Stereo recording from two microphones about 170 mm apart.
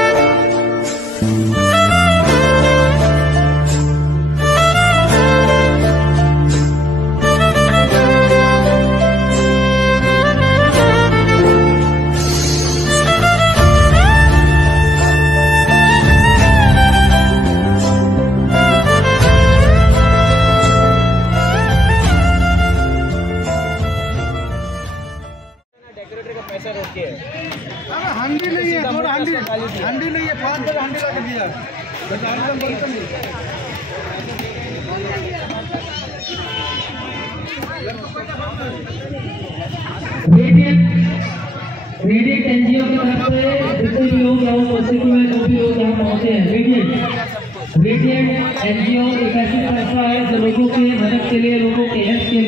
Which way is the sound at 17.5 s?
Centre (ahead or behind).